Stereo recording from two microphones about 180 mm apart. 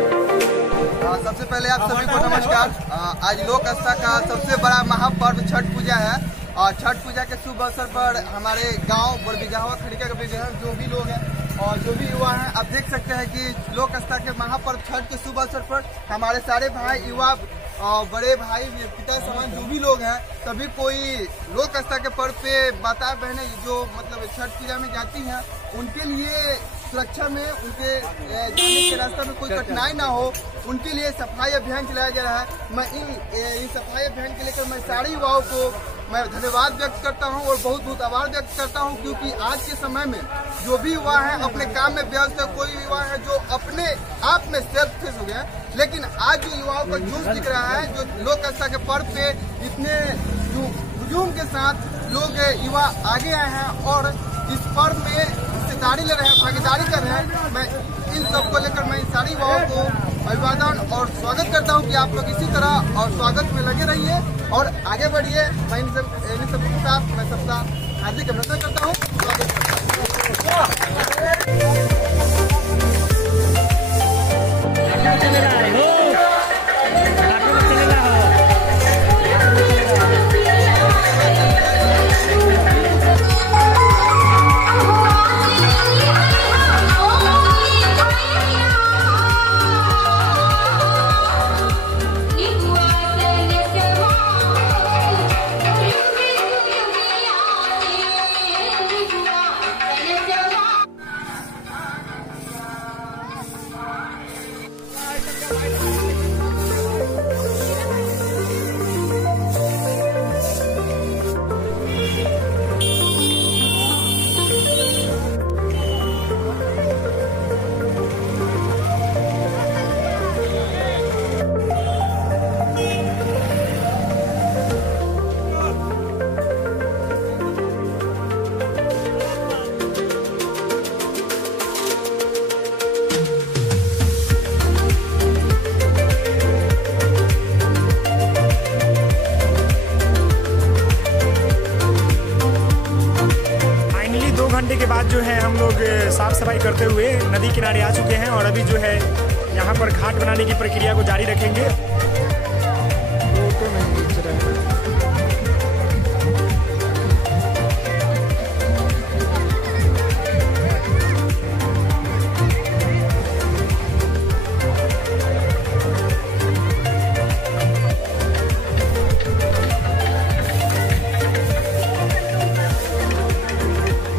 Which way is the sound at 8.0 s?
20° left (ahead or behind).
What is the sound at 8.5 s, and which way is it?
Speech, centre (ahead or behind).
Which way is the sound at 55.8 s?
5° left (ahead or behind).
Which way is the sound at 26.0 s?
15° right (ahead or behind).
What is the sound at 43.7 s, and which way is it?
Speech, centre (ahead or behind).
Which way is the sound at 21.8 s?
Centre (ahead or behind).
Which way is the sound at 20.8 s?
5° left (ahead or behind).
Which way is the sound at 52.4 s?
5° left (ahead or behind).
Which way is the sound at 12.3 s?
10° right (ahead or behind).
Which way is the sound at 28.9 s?
15° right (ahead or behind).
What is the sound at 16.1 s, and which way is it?
Speech, centre (ahead or behind).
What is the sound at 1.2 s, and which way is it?
Speech, centre (ahead or behind).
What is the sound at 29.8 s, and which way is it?
A man's voice, centre (ahead or behind).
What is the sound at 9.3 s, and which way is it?
Speech, 10° left (ahead or behind).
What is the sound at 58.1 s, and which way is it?
Speech, 5° right (ahead or behind).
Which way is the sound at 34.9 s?
5° left (ahead or behind).